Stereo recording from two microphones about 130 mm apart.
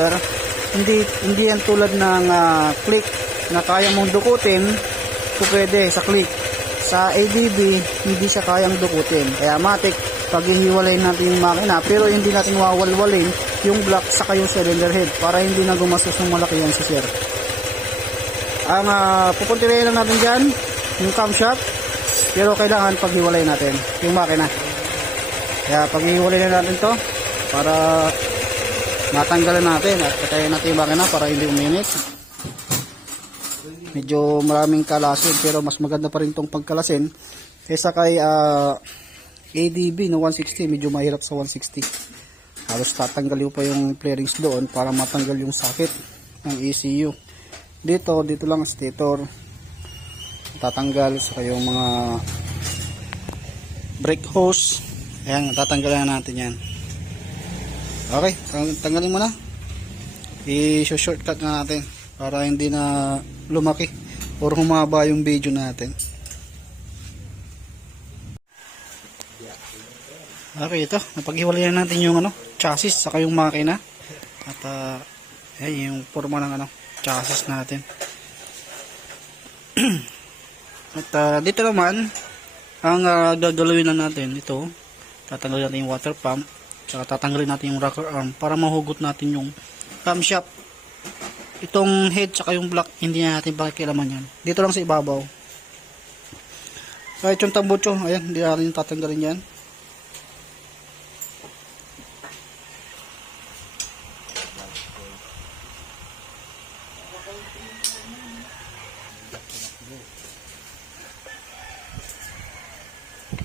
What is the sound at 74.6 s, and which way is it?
A man's voice, 5° right (ahead or behind).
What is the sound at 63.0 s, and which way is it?
Speech, 15° left (ahead or behind).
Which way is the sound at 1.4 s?
20° right (ahead or behind).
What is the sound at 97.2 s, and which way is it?
Speech, 20° left (ahead or behind).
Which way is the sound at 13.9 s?
20° right (ahead or behind).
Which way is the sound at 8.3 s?
25° right (ahead or behind).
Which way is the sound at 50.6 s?
15° right (ahead or behind).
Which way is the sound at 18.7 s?
15° right (ahead or behind).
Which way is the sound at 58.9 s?
35° left (ahead or behind).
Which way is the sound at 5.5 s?
20° right (ahead or behind).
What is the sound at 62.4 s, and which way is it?
Speech, 35° left (ahead or behind).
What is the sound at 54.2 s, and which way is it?
Speech, 20° left (ahead or behind).